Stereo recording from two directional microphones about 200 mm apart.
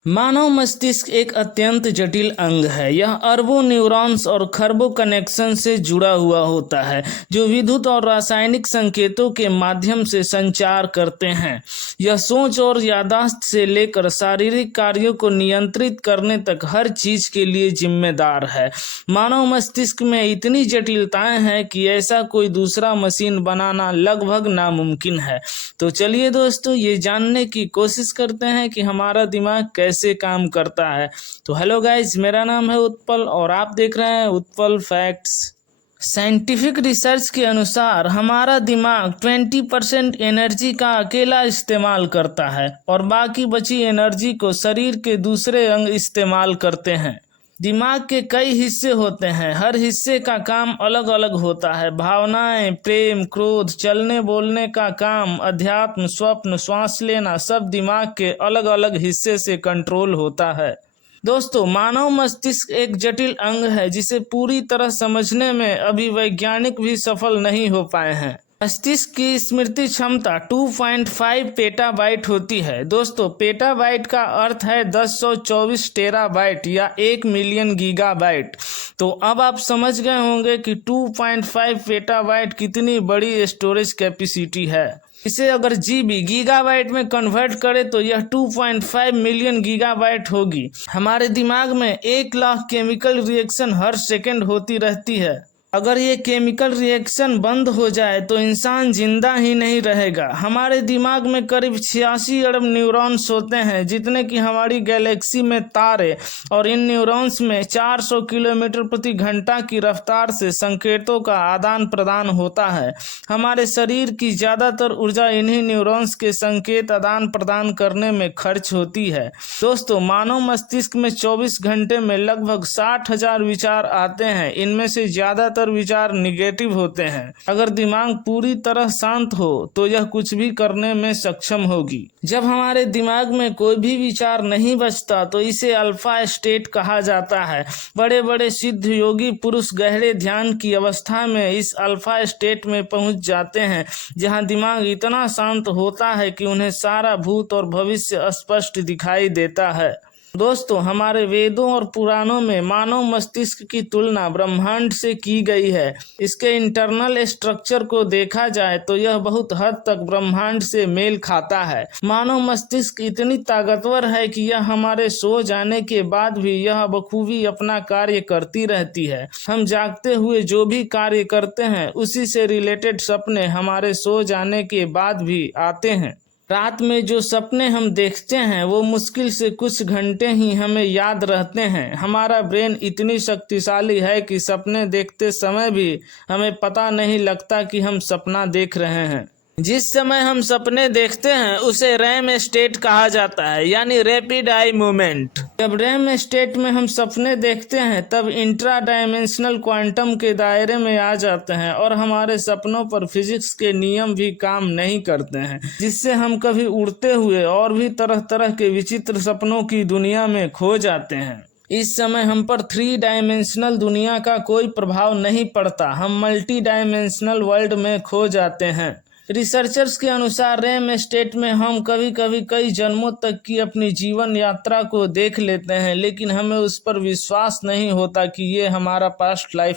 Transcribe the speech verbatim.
मानव मस्तिष्क एक अत्यंत जटिल अंग है। यह अरबों न्यूरॉन्स और खरबों कनेक्शन से जुड़ा हुआ होता है जो विद्युत और रासायनिक संकेतों के माध्यम से संचार करते हैं। यह सोच और याददाश्त से लेकर शारीरिक कार्यों को नियंत्रित करने तक हर चीज के लिए जिम्मेदार है। मानव मस्तिष्क में इतनी जटिलताएं हैं कि ऐसा कोई दूसरा मशीन बनाना लगभग नामुमकिन है। तो चलिए दोस्तों, ये जानने की कोशिश करते हैं कि हमारा दिमाग कैसे काम करता है। तो हेलो गाइज, मेरा नाम है उत्पल और आप देख रहे हैं उत्पल फैक्ट्स। साइंटिफिक रिसर्च के अनुसार हमारा दिमाग बीस परसेंट एनर्जी का अकेला इस्तेमाल करता है और बाकी बची एनर्जी को शरीर के दूसरे अंग इस्तेमाल करते हैं। दिमाग के कई हिस्से होते हैं, हर हिस्से का काम अलग अलग होता है। भावनाएं, प्रेम, क्रोध, चलने बोलने का काम, अध्यात्म, स्वप्न, श्वास लेना सब दिमाग के अलग अलग हिस्से से कंट्रोल होता है। दोस्तों, मानव मस्तिष्क एक जटिल अंग है जिसे पूरी तरह समझने में अभी वैज्ञानिक भी सफल नहीं हो पाए हैं। मस्तिष्क की स्मृति क्षमता दो पॉइंट पाँच पेटाबाइट होती है। दोस्तों, पेटाबाइट का अर्थ है दस सौ चौबीस टेराबाइट या एक मिलियन गीगाबाइट। तो अब आप समझ गए होंगे कि दो पॉइंट पाँच पेटाबाइट कितनी बड़ी स्टोरेज कैपेसिटी है। इसे अगर जीबी गीगाबाइट में कन्वर्ट करें तो यह दो पॉइंट पाँच मिलियन गीगाबाइट होगी। हमारे दिमाग में एक लाख केमिकल रिएक्शन हर सेकंड होती रहती है। अगर ये केमिकल रिएक्शन बंद हो जाए तो इंसान जिंदा ही नहीं रहेगा। हमारे दिमाग में करीब छियासी अरब न्यूरॉन्स होते हैं, जितने कि हमारी गैलेक्सी में तारे, और इन न्यूरॉन्स में चार सौ किलोमीटर प्रति घंटा की रफ्तार से संकेतों का आदान प्रदान होता है। हमारे शरीर की ज़्यादातर ऊर्जा इन्हीं न्यूरॉन्स के संकेत आदान प्रदान करने में खर्च होती है। दोस्तों, मानव मस्तिष्क में चौबीस घंटे में लगभग साठ हजार विचार आते हैं। इनमें से ज़्यादातर विचार निगेटिव होते हैं। अगर दिमाग पूरी तरह शांत हो तो यह कुछ भी करने में सक्षम होगी। जब हमारे दिमाग में कोई भी विचार नहीं बचता तो इसे अल्फा स्टेट कहा जाता है। बड़े बड़े सिद्ध योगी पुरुष गहरे ध्यान की अवस्था में इस अल्फा स्टेट में पहुंच जाते हैं, जहां दिमाग इतना शांत होता है कि उन्हें सारा भूत और भविष्य स्पष्ट दिखाई देता है। दोस्तों, हमारे वेदों और पुराणों में मानव मस्तिष्क की तुलना ब्रह्मांड से की गई है। इसके इंटरनल स्ट्रक्चर को देखा जाए तो यह बहुत हद तक ब्रह्मांड से मेल खाता है। मानव मस्तिष्क इतनी ताकतवर है कि यह हमारे सो जाने के बाद भी यह बखूबी अपना कार्य करती रहती है। हम जागते हुए जो भी कार्य करते हैं उसी से रिलेटेड सपने हमारे सो जाने के बाद भी आते हैं। रात में जो सपने हम देखते हैं वो मुश्किल से कुछ घंटे ही हमें याद रहते हैं। हमारा ब्रेन इतनी शक्तिशाली है कि सपने देखते समय भी हमें पता नहीं लगता कि हम सपना देख रहे हैं। जिस समय हम सपने देखते हैं उसे रैम स्टेट कहा जाता है, यानी रैपिड आई मूवमेंट। जब रैम स्टेट में हम सपने देखते हैं तब इंट्रा डायमेंशनल क्वांटम के दायरे में आ जाते हैं और हमारे सपनों पर फिजिक्स के नियम भी काम नहीं करते हैं, जिससे हम कभी उड़ते हुए और भी तरह तरह के विचित्र सपनों की दुनिया में खो जाते हैं। इस समय हम पर थ्री डायमेंशनल दुनिया का कोई प्रभाव नहीं पड़ता, हम मल्टी डायमेंशनल वर्ल्ड में खो जाते हैं। रिसर्चर्स के अनुसार रैम स्टेट में हम कभी कभी कई जन्मों तक की अपनी जीवन यात्रा को देख लेते हैं, लेकिन हमें उस पर विश्वास नहीं होता कि ये हमारा पास्ट लाइफ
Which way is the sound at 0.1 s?
30° left (ahead or behind).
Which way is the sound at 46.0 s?
35° left (ahead or behind).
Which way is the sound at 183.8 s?
35° left (ahead or behind).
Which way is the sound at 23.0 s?
35° left (ahead or behind).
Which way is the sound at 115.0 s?
45° left (ahead or behind).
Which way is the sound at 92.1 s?
45° left (ahead or behind).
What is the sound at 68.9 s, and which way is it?
Speech, 45° left (ahead or behind).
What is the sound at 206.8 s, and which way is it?
Speech, 35° left (ahead or behind).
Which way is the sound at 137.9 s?
45° left (ahead or behind).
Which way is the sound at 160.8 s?
35° left (ahead or behind).